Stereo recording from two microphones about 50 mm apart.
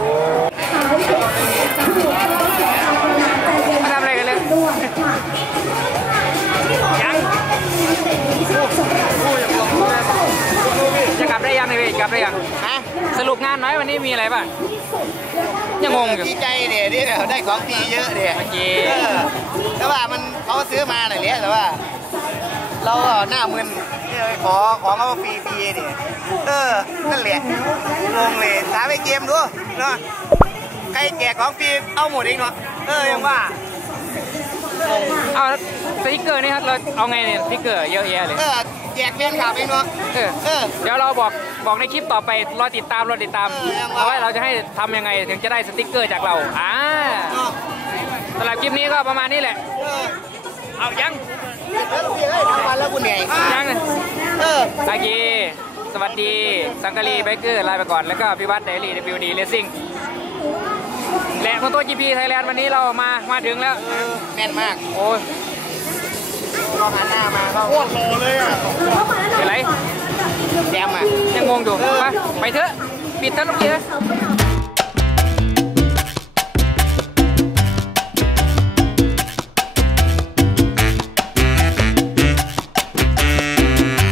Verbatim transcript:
มาทำอะไรกันเลยยังจะกลับได้ยังเลยกลับได้ยังสรุปงานน้อยวันนี้มีอะไรบ้างยังงงอยู่ดีใจเนี่ยที่เราได้ของดีเยอะเนี่ยแต่ว่ามันเขาซื้อมาหน่อยเนี้ยแต่ว่าเราหน้ามึนขอของเขาฟรีฟรีดิเออนั่นแหละงงเลยถามไปเกมดูเนาะใครแจกของฟรีเอาหมดเองเนาะเออยังว่าเอาสติ๊กเกอร์นี่ครับเราเอาไงเนี่ยสติ๊กเกอร์เยอะแยะเลยเออแจกเพี้ยนข่าวเองเนาะเออเออเดี๋ยวเราบอกบอกในคลิปต่อไปรอติดตามรอติดตามเอาไว้เราจะให้ทำยังไงถึงจะได้สติ๊กเกอร์จากเราอ่าสำหรับคลิปนี้ก็ประมาณนี้แหละเอายังทำวันแล้วคุณเหนื่อยยังเออโอเคสวัสดีสังกะรีไบเกอร์ลาไปก่อนแล้วก็พิวัตรเดลี่ ดับเบิลยู ดี Racing และมอเตอร์ จี พี Thailand วันนี้เรามามาถึงแล้วแน่นมากโอ้ยเราหันหน้ามาก็โคตรโลเลยอ่ะเป็นไรแยมอ่ะยังงงอยู่ไปไปเถอะปิดทั้งลูกเยอะ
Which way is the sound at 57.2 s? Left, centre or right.
Left.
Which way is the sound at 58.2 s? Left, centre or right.
Left.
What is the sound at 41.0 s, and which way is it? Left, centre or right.
Speech, right.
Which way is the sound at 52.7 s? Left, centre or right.
Left.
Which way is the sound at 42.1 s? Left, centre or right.
Right.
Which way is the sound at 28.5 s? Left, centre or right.
Centre.